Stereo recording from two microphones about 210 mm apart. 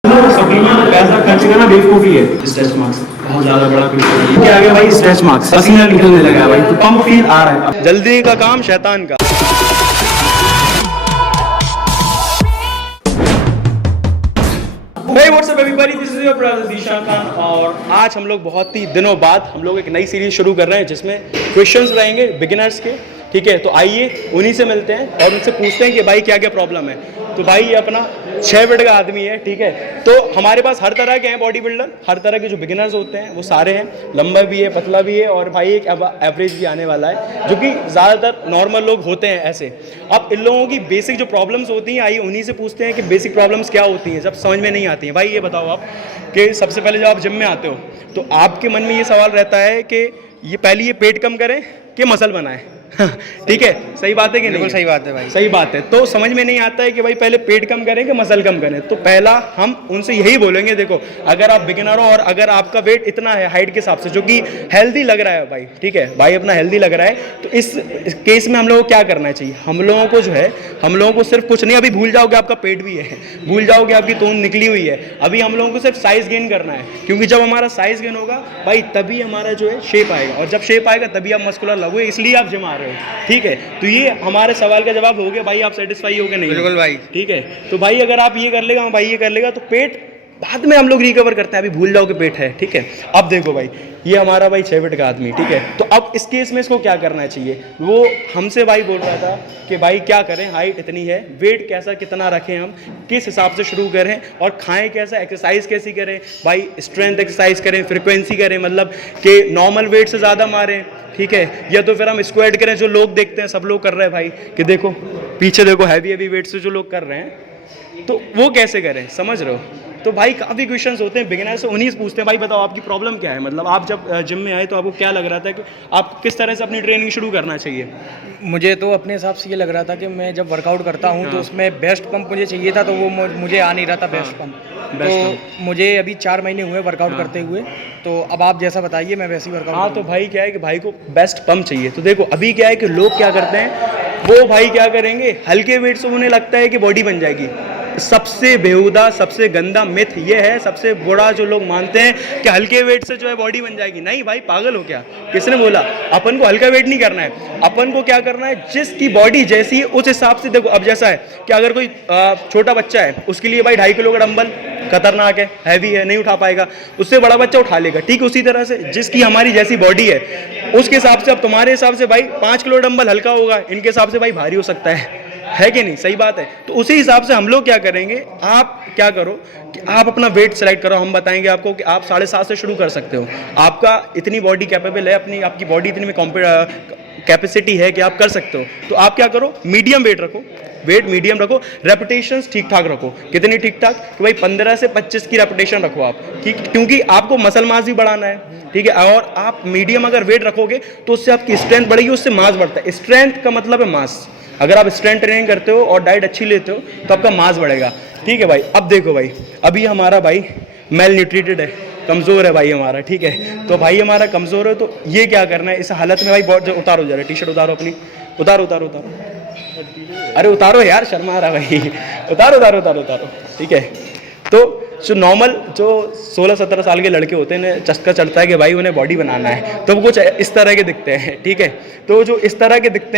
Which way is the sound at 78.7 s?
30° right (ahead or behind).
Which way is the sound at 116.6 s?
55° right (ahead or behind).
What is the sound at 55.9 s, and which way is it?
A man's voice, 55° right (ahead or behind).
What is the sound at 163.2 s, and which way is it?
A man's voice, 55° right (ahead or behind).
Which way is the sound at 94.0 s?
55° right (ahead or behind).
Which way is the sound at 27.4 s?
45° right (ahead or behind).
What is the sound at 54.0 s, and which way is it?
A man's voice, 10° right (ahead or behind).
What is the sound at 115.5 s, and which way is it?
A man's voice, 65° right (ahead or behind).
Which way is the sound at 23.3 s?
60° right (ahead or behind).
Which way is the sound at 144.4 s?
55° right (ahead or behind).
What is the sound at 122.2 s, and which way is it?
A man's voice, 20° right (ahead or behind).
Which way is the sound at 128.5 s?
50° right (ahead or behind).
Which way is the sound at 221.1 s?
35° right (ahead or behind).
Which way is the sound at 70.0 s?
55° right (ahead or behind).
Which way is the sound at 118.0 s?
75° right (ahead or behind).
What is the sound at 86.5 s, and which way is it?
A man's voice, 55° right (ahead or behind).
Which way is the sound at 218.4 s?
60° right (ahead or behind).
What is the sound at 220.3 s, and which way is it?
A man's voice, 60° right (ahead or behind).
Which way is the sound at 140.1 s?
45° right (ahead or behind).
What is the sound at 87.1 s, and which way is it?
A man's voice, 25° right (ahead or behind).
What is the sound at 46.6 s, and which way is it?
A man's voice, 45° right (ahead or behind).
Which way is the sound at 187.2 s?
50° right (ahead or behind).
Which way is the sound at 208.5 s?
60° right (ahead or behind).